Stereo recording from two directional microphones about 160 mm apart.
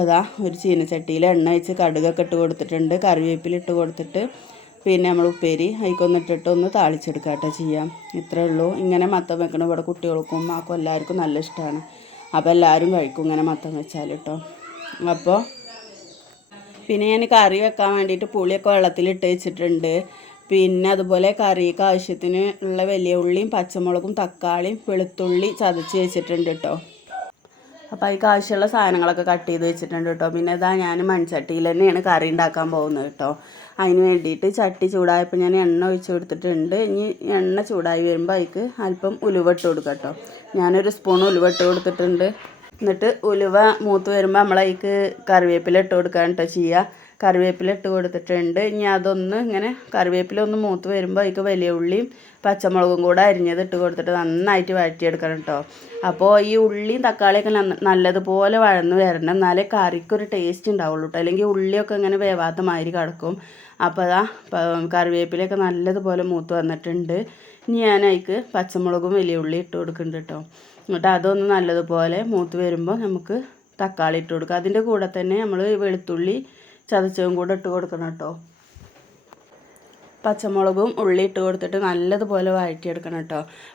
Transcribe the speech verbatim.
അതാ ഒരു ചീനച്ചട്ടിയിൽ എണ്ണ വെച്ച് കടുകൊക്കെ ഇട്ട് കൊടുത്തിട്ടുണ്ട്. കറിവേപ്പില ഇട്ട് കൊടുത്തിട്ട് പിന്നെ നമ്മൾ ഉപ്പേരി അതിക്കൊന്നിട്ടിട്ട് ഒന്ന് താളിച്ചെടുക്കാട്ടോ ചെയ്യാം. ഇത്രയേ ഉള്ളൂ. ഇങ്ങനെ മത്തം വെക്കണം ഇവിടെ കുട്ടികൾക്കും ഉമ്മാക്കും എല്ലാവർക്കും നല്ല ഇഷ്ടമാണ്. അപ്പോൾ എല്ലാവരും കഴിക്കും ഇങ്ങനെ മത്തം വെച്ചാൽ കേട്ടോ. അപ്പോൾ പിന്നെ ഞാൻ കറി വെക്കാൻ വേണ്ടിയിട്ട് പുളിയൊക്കെ വെള്ളത്തിലിട്ട് വെച്ചിട്ടുണ്ട്. പിന്നെ അതുപോലെ കറിക്ക് ആവശ്യത്തിന് ഉള്ള വലിയ ഉള്ളിയും പച്ചമുളകും തക്കാളിയും വെളുത്തുള്ളി ചതച്ച് വെച്ചിട്ടുണ്ട് കേട്ടോ. അപ്പോൾ അതിക്ക് ആവശ്യമുള്ള സാധനങ്ങളൊക്കെ കട്ട് ചെയ്ത് വെച്ചിട്ടുണ്ട് കേട്ടോ. പിന്നെ ഇതാ ഞാൻ മൺചട്ടിയിൽ തന്നെയാണ് കറി ഉണ്ടാക്കാൻ പോകുന്നത് കേട്ടോ. അതിന് വേണ്ടിയിട്ട് ചട്ടി ചൂടായപ്പോൾ ഞാൻ എണ്ണ ഒഴിച്ച് കൊടുത്തിട്ടുണ്ട്. ഇനി എണ്ണ ചൂടായി വരുമ്പോൾ അതിക്ക് അല്പം ഉലുവ ഇട്ട് കൊടുക്കാം കേട്ടോ. ഞാനൊരു സ്പൂൺ ഉലുവ ഇട്ട് കൊടുത്തിട്ടുണ്ട്. എന്നിട്ട് ഉലുവ മൂത്ത് വരുമ്പോൾ നമ്മളതിക്ക് കറിവേപ്പില ഇട്ട് കൊടുക്കാൻ കേട്ടോ ചെയ്യുക. കറിവേപ്പില ഇട്ട് കൊടുത്തിട്ടുണ്ട്. ഇനി അതൊന്ന് ഇങ്ങനെ കറിവേപ്പില ഒന്ന് മൂത്ത് വരുമ്പോൾ അതിക്ക് വലിയ ഉള്ളിയും പച്ചമുളകും കൂടെ അരിഞ്ഞത് ഇട്ട് കൊടുത്തിട്ട് നന്നായിട്ട് വഴറ്റിയെടുക്കണം കേട്ടോ. അപ്പോൾ ഈ ഉള്ളിയും തക്കാളിയൊക്കെ നല്ലതുപോലെ വഴന്ന് വരണം, എന്നാലേ കറിക്കൊരു ടേസ്റ്റ് ഉണ്ടാവുള്ളൂ കേട്ടോ. അല്ലെങ്കിൽ ഉള്ളിയൊക്കെ ഇങ്ങനെ വേവാത്ത മാതിരി കിടക്കും. അപ്പോൾ അതാ കറിവേപ്പിലയൊക്കെ നല്ലതുപോലെ മൂത്ത് വന്നിട്ടുണ്ട്. ഇനി ഞാൻ അതിക്ക് പച്ചമുളകും വലിയ ഉള്ളി ഇട്ട് കൊടുക്കുന്നുണ്ട് കേട്ടോ. എന്നിട്ട് അതൊന്ന് നല്ലതുപോലെ മൂത്ത് വരുമ്പോൾ നമുക്ക് തക്കാളി ഇട്ട് കൊടുക്കുക. അതിൻ്റെ കൂടെ തന്നെ നമ്മൾ വെളുത്തുള്ളി ചതച്ചതും കൂടെ ഇട്ട് കൊടുക്കണം കേട്ടോ. പച്ചമുളകും ഉള്ളി ഇട്ട് കൊടുത്തിട്ട് നല്ലതുപോലെ വഴറ്റിയെടുക്കണം കേട്ടോ.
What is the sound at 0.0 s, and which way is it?
A woman's voice, 40° left (ahead or behind).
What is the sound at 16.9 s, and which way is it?
A woman's voice, 45° left (ahead or behind).